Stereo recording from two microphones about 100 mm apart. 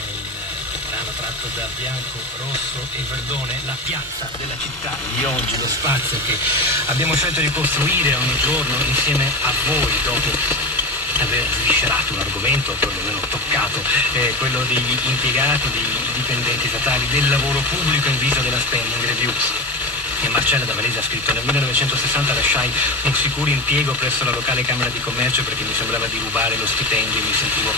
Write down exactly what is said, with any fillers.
Brano tratto da Bianco, Rosso e Verdone, la piazza della città di oggi, lo spazio che abbiamo scelto di costruire ogni giorno insieme a voi dopo aver sviscerato un argomento, o perlomeno toccato, eh, quello degli impiegati, dei dipendenti statali, del lavoro pubblico in vista della spending review. E Marcella D'Avalese ha scritto: nel millenovecentosessanta lasciai un sicuro impiego presso la locale Camera di Commercio perché mi sembrava di rubare lo stipendio e mi sentivo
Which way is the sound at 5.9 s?
20° right (ahead or behind).